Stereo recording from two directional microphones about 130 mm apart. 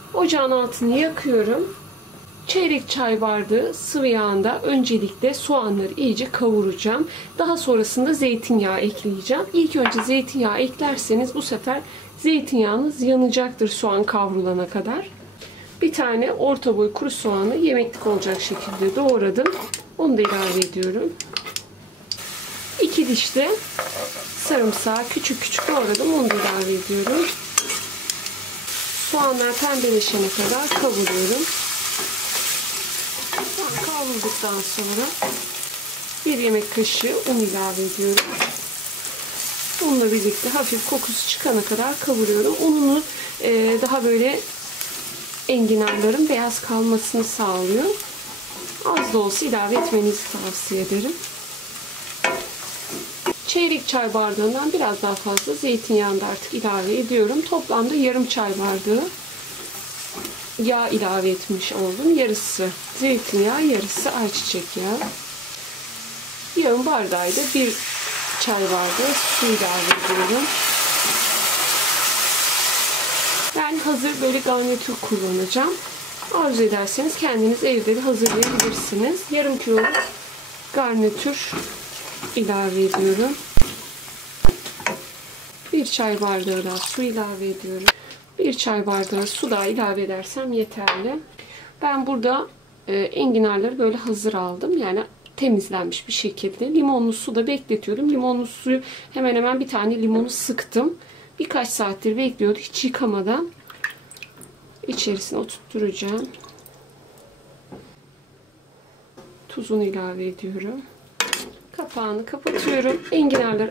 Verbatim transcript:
Ocağın altını yakıyorum. Çeyrek çay bardağı sıvı yağında öncelikle soğanları iyice kavuracağım. Daha sonrasında zeytinyağı ekleyeceğim. İlk önce zeytinyağı eklerseniz bu sefer zeytinyağınız yanacaktır soğan kavrulana kadar. Bir tane orta boy kuru soğanı yemeklik olacak şekilde doğradım. Onu da ilave ediyorum. İki diş de sarımsağı küçük küçük doğradım. Onu da ilave ediyorum. Soğanlar pembeleşene kadar kavuruyorum. Kavrulduktan sonra bir yemek kaşığı un ilave ediyorum. Unla birlikte hafif kokusu çıkana kadar kavuruyorum. Ununu e, daha böyle enginarların beyaz kalmasını sağlıyor. Az da olsa ilave etmenizi tavsiye ederim. Çeyrek çay bardağından biraz daha fazla zeytinyağını da artık ilave ediyorum. Toplamda yarım çay bardağı yağ ilave etmiş oldum. Yarısı zeytinyağı, yarısı ayçiçek yağı. Yağın bardağıyla bir çay bardağı su ilave ediyorum. Ben hazır böyle garnitür kullanacağım. Arzu ederseniz kendiniz evde de hazırlayabilirsiniz. Yarım kiloluk garnitür ilave ediyorum. Bir çay bardağı daha su ilave ediyorum. Bir çay bardağı su daha ilave edersem yeterli. Ben burada e, enginarları böyle hazır aldım. Yani temizlenmiş bir şekilde. Limonlu suda bekletiyorum. Limonlu suyu hemen hemen bir tane limonu sıktım. Birkaç saattir bekliyordu. Hiç yıkamadan içerisine oturtturacağım. Tuzunu ilave ediyorum. Kapağını kapatıyorum. Enginarları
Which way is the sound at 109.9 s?
45° right (ahead or behind).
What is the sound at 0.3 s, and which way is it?
A woman's voice, 40° right (ahead or behind).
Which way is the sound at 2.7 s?
40° right (ahead or behind).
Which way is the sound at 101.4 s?
40° right (ahead or behind).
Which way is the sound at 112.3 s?
45° right (ahead or behind).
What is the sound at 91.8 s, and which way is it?
Speech, 40° right (ahead or behind).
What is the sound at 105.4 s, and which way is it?
Speech, 50° right (ahead or behind).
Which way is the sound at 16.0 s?
40° right (ahead or behind).